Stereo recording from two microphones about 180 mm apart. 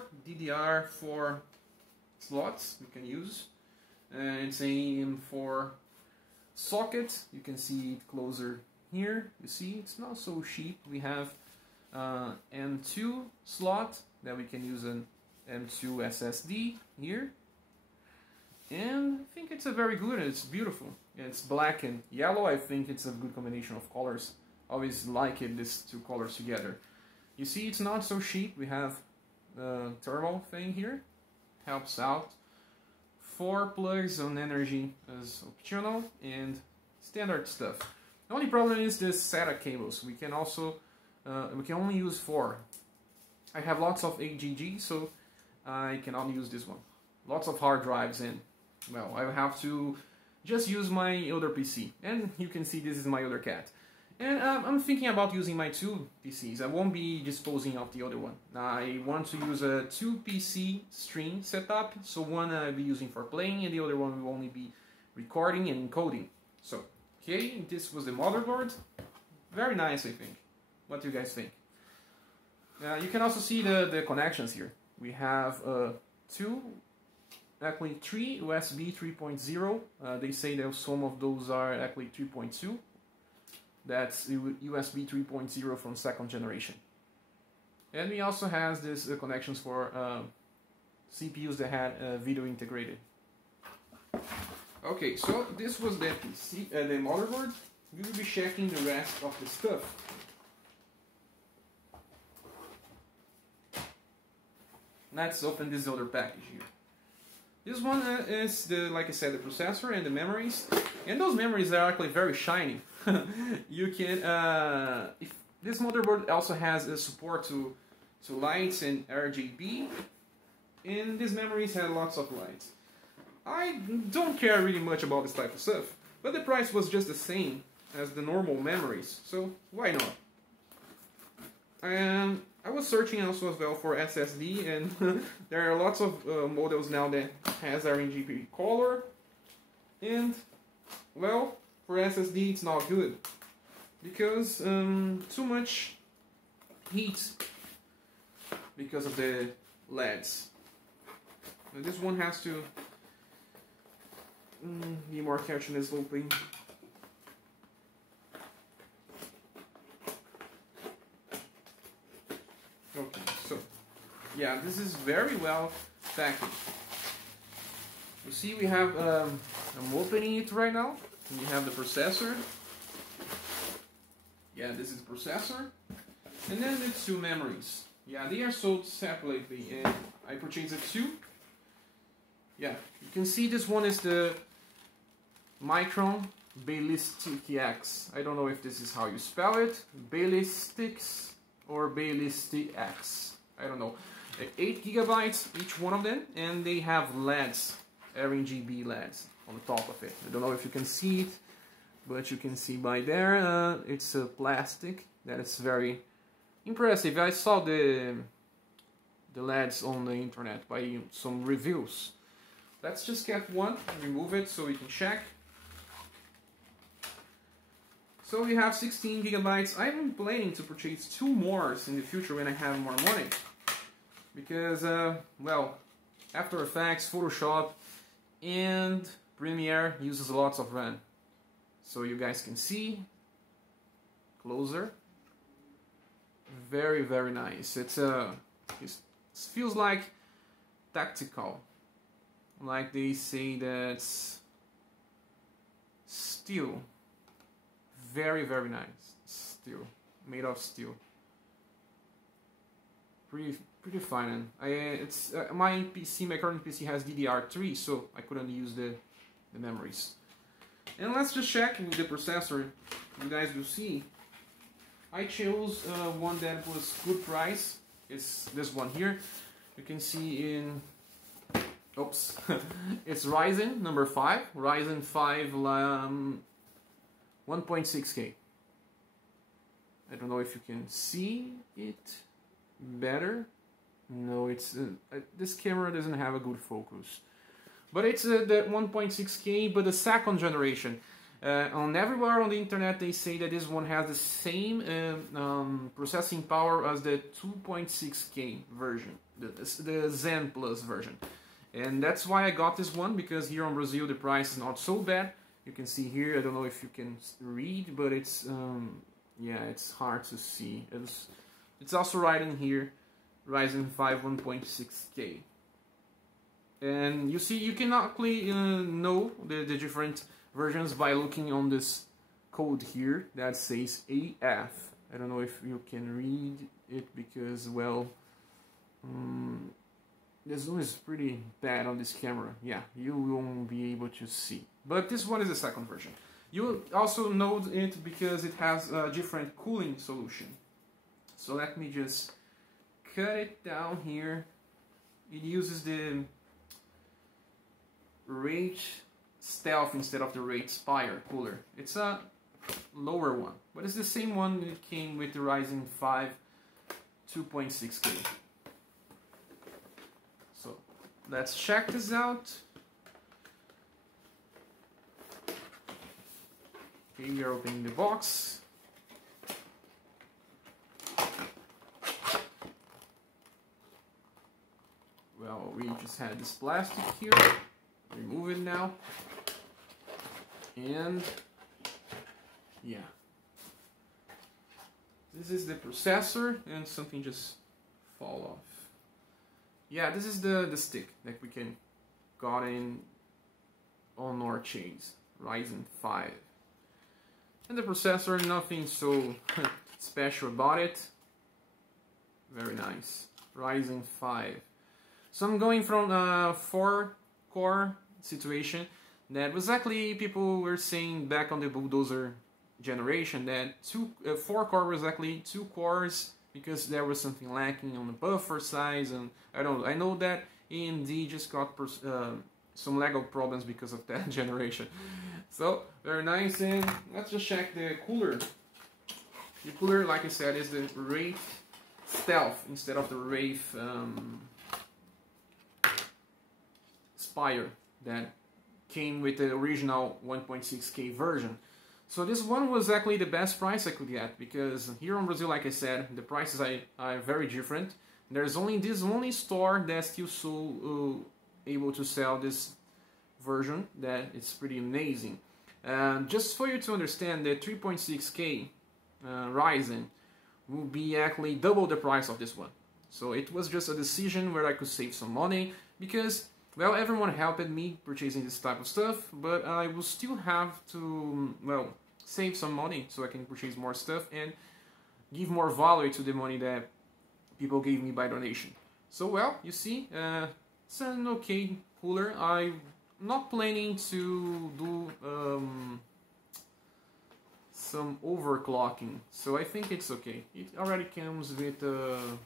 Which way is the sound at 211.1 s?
Centre (ahead or behind).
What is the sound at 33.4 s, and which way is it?
Speech, centre (ahead or behind).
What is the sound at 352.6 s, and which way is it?
Whip, 5° left (ahead or behind).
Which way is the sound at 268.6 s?
5° left (ahead or behind).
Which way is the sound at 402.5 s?
10° left (ahead or behind).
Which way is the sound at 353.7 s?
5° left (ahead or behind).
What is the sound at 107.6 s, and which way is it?
Speech, centre (ahead or behind).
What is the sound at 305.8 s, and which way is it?
Speech, 15° left (ahead or behind).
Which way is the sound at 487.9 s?
Centre (ahead or behind).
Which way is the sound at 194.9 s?
Centre (ahead or behind).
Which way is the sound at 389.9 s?
Centre (ahead or behind).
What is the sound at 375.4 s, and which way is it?
Speech, 5° left (ahead or behind).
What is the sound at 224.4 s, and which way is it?
Speech, 10° left (ahead or behind).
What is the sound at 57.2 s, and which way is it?
Speech, centre (ahead or behind).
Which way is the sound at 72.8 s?
5° left (ahead or behind).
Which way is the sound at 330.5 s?
15° left (ahead or behind).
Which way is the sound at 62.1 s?
Centre (ahead or behind).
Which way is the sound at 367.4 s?
Centre (ahead or behind).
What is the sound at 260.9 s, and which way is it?
Speech, 10° left (ahead or behind).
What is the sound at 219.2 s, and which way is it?
Speech, 10° left (ahead or behind).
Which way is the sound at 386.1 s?
5° right (ahead or behind).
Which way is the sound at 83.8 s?
10° left (ahead or behind).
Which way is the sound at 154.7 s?
5° left (ahead or behind).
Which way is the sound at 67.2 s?
Centre (ahead or behind).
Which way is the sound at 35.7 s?
5° left (ahead or behind).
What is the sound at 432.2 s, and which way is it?
Speech, 5° left (ahead or behind).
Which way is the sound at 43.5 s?
5° left (ahead or behind).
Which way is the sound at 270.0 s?
Centre (ahead or behind).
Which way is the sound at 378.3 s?
Centre (ahead or behind).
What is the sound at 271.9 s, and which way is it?
Speech, 10° left (ahead or behind).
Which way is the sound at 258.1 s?
Centre (ahead or behind).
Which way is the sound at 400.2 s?
10° left (ahead or behind).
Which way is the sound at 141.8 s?
5° left (ahead or behind).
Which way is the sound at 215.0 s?
10° left (ahead or behind).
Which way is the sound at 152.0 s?
10° left (ahead or behind).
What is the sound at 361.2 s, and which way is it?
Speech, centre (ahead or behind).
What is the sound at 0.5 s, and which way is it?
Speech, 5° right (ahead or behind).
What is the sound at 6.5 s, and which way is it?
Speech, 10° left (ahead or behind).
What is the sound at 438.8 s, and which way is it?
Speech, centre (ahead or behind).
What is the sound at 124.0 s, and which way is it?
Speech, 5° left (ahead or behind).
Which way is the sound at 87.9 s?
5° left (ahead or behind).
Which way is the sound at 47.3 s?
5° left (ahead or behind).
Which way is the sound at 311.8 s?
Centre (ahead or behind).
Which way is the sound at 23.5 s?
10° left (ahead or behind).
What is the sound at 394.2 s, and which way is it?
Speech, 5° left (ahead or behind).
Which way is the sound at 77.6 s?
10° left (ahead or behind).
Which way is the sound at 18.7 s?
5° left (ahead or behind).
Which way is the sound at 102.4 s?
35° left (ahead or behind).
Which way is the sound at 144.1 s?
10° left (ahead or behind).